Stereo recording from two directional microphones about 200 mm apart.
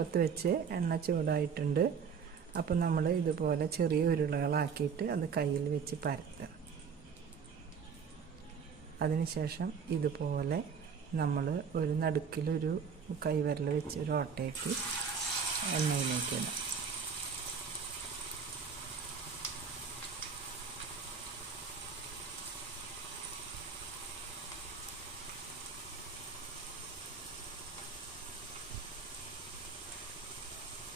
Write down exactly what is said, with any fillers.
അടുപ്പത്ത് വെച്ച് എണ്ണ ചൂടായിട്ടുണ്ട്. അപ്പോൾ നമ്മൾ ഇതുപോലെ ചെറിയ ഉരുളകളാക്കിയിട്ട് അത് കയ്യിൽ വെച്ച് പരത്തുക. അതിനുശേഷം ഇതുപോലെ നമ്മൾ ഒരു നടുക്കിലൊരു കൈവിരൽ വെച്ച് ഒരു ഓട്ടയിട്ട് എണ്ണയിലേക്ക് ഇടാം.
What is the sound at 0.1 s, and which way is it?
Speech, 50° right (ahead or behind).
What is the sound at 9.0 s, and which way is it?
Speech, 50° right (ahead or behind).